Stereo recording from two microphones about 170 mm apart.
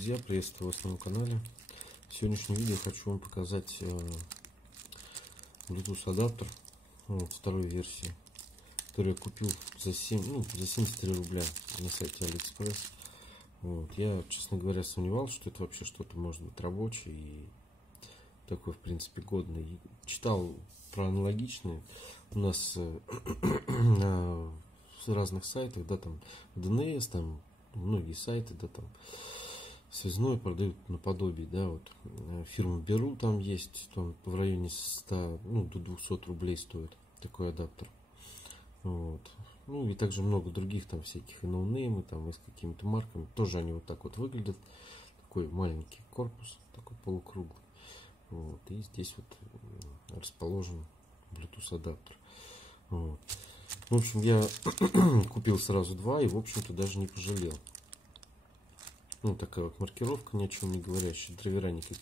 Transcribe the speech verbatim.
Друзья, приветствую вас на моем канале. В сегодняшнем видео хочу вам показать Bluetooth адаптер вот, второй версии, который я купил за, семь, ну, за семьдесят три рубля на сайте Алиэкспресс. Вот. Я, честно говоря, сомневался, что это вообще что-то может быть рабочее и такой, в принципе, годный. И читал про аналогичные у нас на разных сайтах, да, там ди эн эс, там многие сайты, да, там связной продают наподобие, да, вот фирма Беру там есть, там в районе ста, ну, до двухсот рублей стоит такой адаптер. Вот. Ну и также много других там всяких и ноунеймы, там и с какими-то марками. Тоже они вот так вот выглядят. Такой маленький корпус, такой полукруглый. Вот. И здесь вот расположен Bluetooth адаптер. Вот. В общем, я купил сразу два и, в общем-то, даже не пожалел. Ну, такая вот маркировка, ни о чем не говорящая. Драйвера никаких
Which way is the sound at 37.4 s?
30° left (ahead or behind).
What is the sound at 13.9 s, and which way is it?
Speech, 35° left (ahead or behind).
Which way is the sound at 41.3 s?
30° left (ahead or behind).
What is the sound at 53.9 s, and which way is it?
Speech, 30° left (ahead or behind).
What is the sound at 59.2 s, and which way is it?
Speech, 30° left (ahead or behind).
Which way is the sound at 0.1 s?
40° left (ahead or behind).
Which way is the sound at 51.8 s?
35° left (ahead or behind).